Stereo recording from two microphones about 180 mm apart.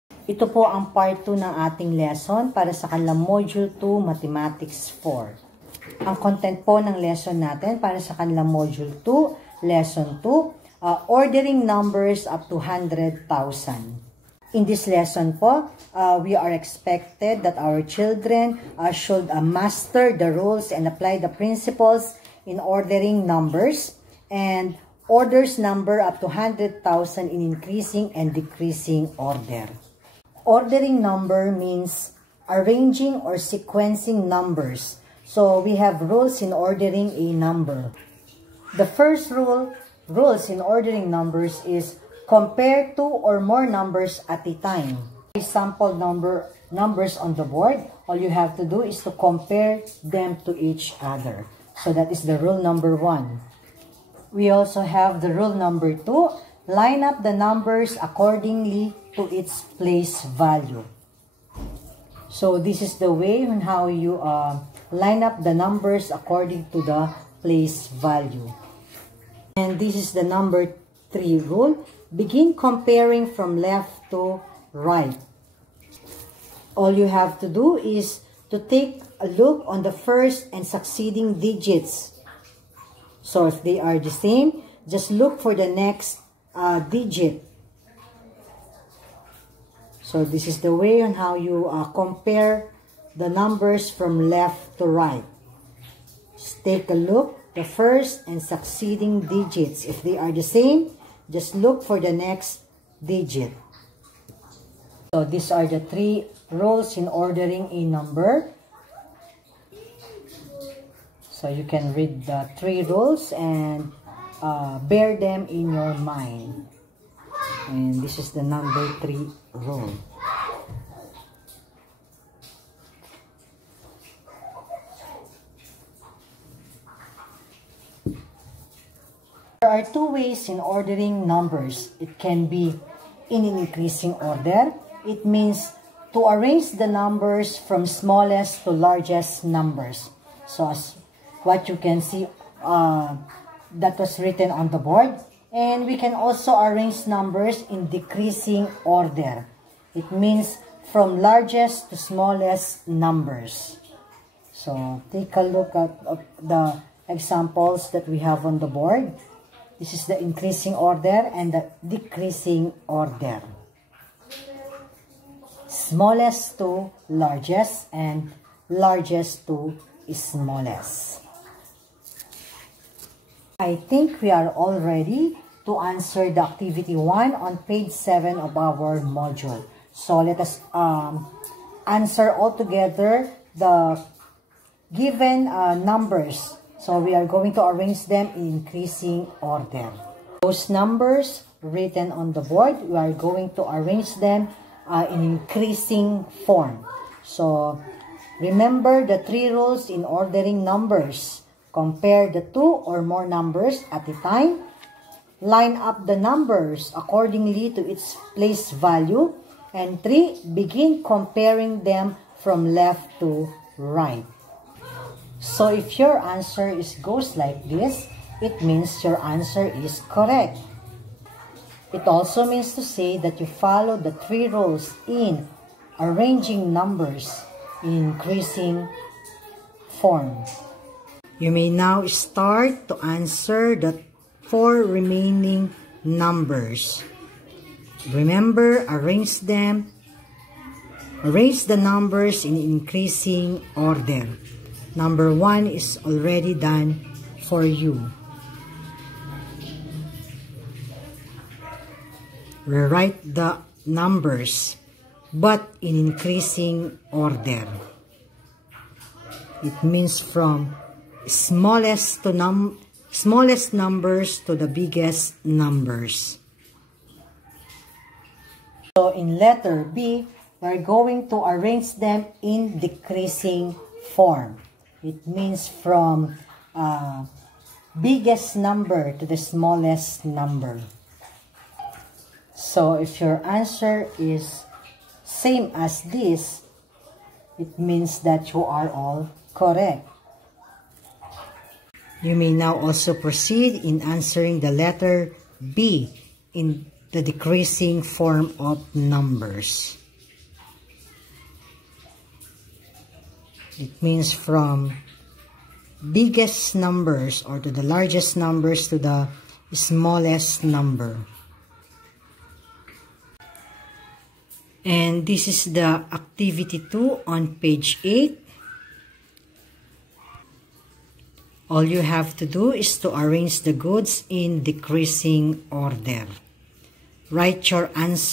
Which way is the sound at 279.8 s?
Centre (ahead or behind).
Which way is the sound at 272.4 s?
30° right (ahead or behind).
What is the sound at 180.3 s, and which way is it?
A woman's voice, 15° right (ahead or behind).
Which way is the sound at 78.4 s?
30° right (ahead or behind).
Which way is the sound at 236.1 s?
15° left (ahead or behind).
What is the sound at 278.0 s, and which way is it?
A woman's voice, centre (ahead or behind).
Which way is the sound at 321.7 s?
5° left (ahead or behind).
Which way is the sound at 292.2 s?
15° left (ahead or behind).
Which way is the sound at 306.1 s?
20° left (ahead or behind).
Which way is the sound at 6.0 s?
Centre (ahead or behind).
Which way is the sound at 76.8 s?
30° right (ahead or behind).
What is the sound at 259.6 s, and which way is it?
A woman's voice, 20° left (ahead or behind).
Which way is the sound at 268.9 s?
Centre (ahead or behind).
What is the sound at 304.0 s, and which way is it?
Speech, 20° left (ahead or behind).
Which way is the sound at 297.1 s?
15° left (ahead or behind).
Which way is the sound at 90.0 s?
30° right (ahead or behind).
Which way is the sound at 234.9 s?
15° left (ahead or behind).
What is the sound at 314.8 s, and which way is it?
Speech, 10° left (ahead or behind).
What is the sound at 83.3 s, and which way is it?
Speech, 30° right (ahead or behind).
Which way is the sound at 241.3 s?
15° left (ahead or behind).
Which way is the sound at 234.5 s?
15° left (ahead or behind).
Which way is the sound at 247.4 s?
25° left (ahead or behind).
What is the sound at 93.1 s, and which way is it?
Speech, 30° right (ahead or behind).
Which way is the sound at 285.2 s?
30° right (ahead or behind).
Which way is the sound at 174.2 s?
15° right (ahead or behind).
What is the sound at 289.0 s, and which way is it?
Speech, 25° right (ahead or behind).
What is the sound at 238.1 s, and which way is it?
Speech, 10° left (ahead or behind).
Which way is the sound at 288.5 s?
10° right (ahead or behind).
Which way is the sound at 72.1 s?
30° right (ahead or behind).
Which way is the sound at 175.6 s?
5° left (ahead or behind).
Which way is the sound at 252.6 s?
10° left (ahead or behind).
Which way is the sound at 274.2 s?
25° right (ahead or behind).